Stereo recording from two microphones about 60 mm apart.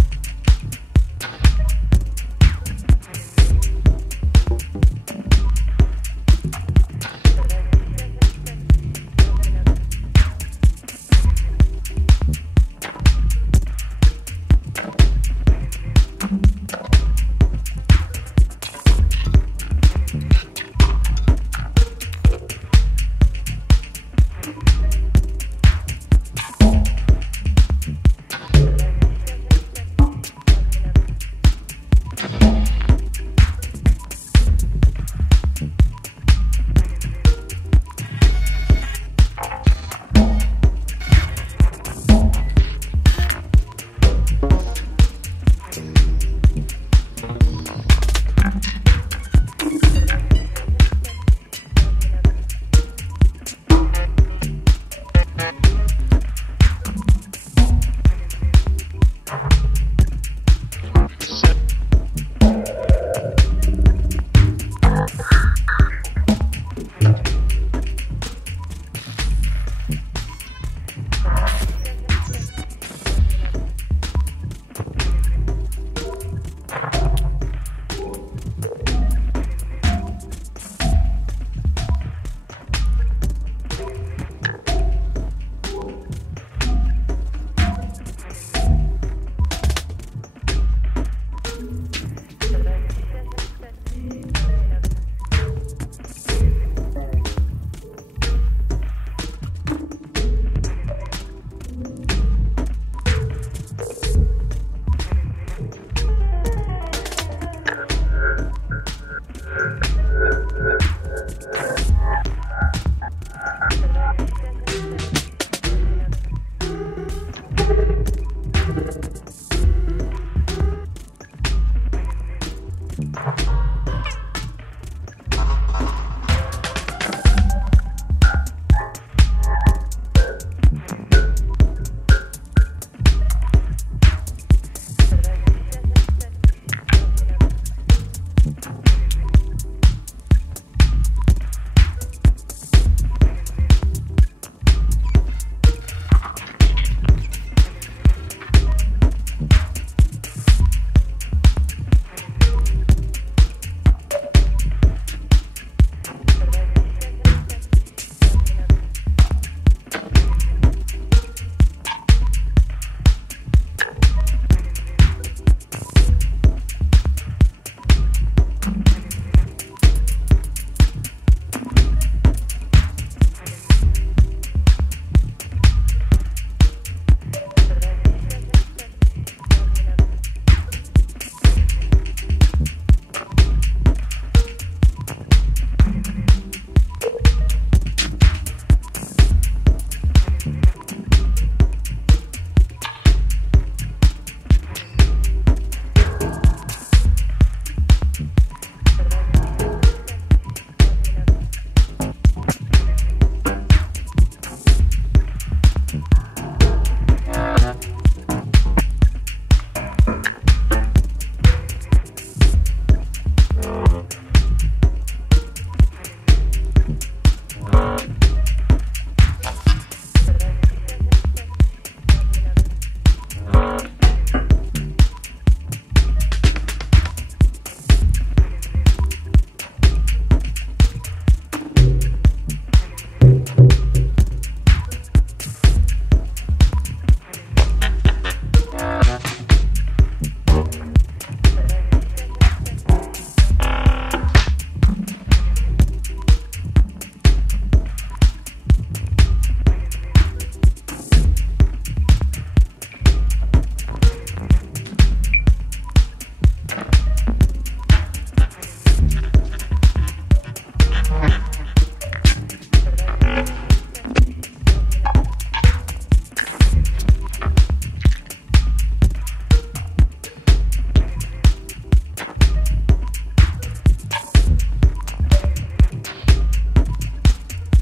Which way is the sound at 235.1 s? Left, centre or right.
Centre.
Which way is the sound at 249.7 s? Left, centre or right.
Centre.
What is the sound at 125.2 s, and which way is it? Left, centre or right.
Music, left.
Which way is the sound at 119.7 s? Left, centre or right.
Centre.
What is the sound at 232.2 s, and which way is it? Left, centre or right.
Music, centre.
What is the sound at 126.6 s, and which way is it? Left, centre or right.
Music, centre.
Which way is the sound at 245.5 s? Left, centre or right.
Centre.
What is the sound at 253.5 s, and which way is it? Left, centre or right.
Music, centre.